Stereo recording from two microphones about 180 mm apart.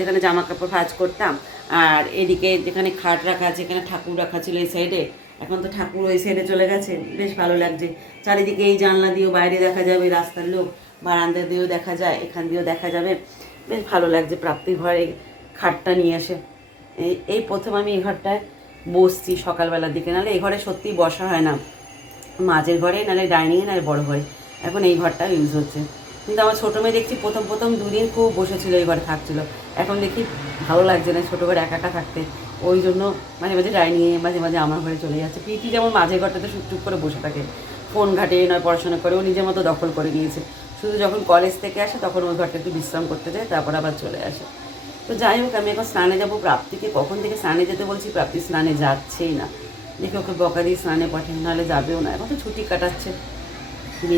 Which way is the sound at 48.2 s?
10° right (ahead or behind).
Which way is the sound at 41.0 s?
10° right (ahead or behind).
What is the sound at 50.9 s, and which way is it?
A woman's voice, 10° right (ahead or behind).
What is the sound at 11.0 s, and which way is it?
A woman's voice, 30° right (ahead or behind).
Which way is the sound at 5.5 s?
60° right (ahead or behind).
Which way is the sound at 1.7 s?
25° right (ahead or behind).